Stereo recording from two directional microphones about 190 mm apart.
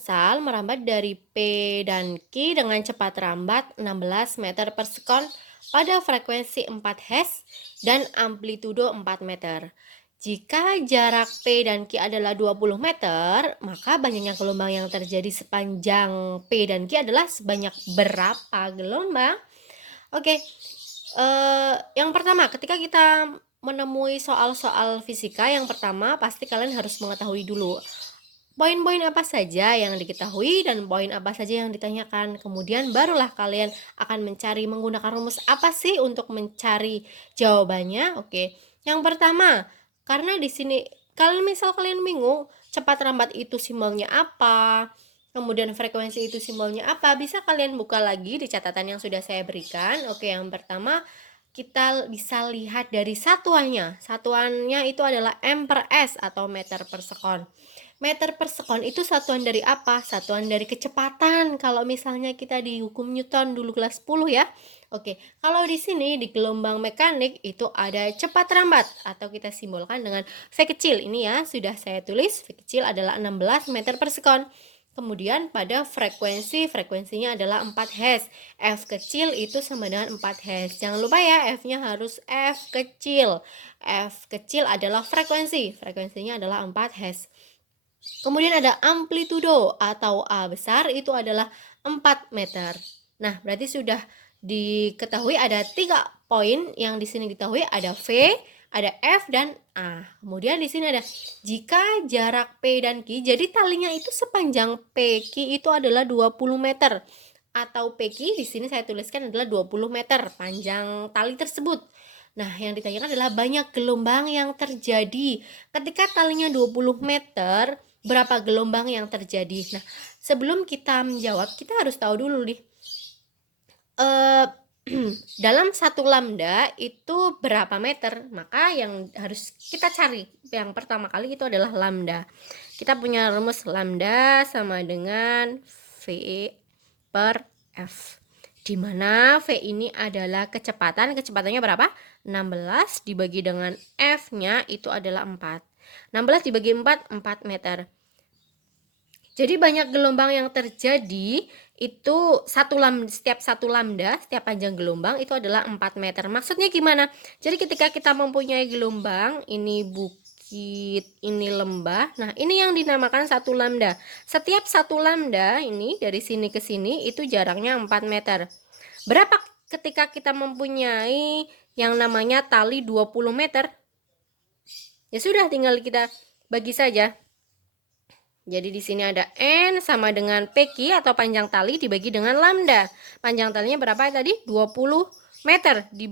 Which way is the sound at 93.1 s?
45° right (ahead or behind).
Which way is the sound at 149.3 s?
50° right (ahead or behind).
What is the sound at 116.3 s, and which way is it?
Speech, 45° right (ahead or behind).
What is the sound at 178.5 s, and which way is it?
A woman's voice, 50° right (ahead or behind).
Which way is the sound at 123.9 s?
45° right (ahead or behind).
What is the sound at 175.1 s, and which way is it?
A woman's voice, 50° right (ahead or behind).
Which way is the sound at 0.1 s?
40° right (ahead or behind).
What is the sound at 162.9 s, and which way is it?
A woman's voice, 50° right (ahead or behind).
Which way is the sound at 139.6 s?
50° right (ahead or behind).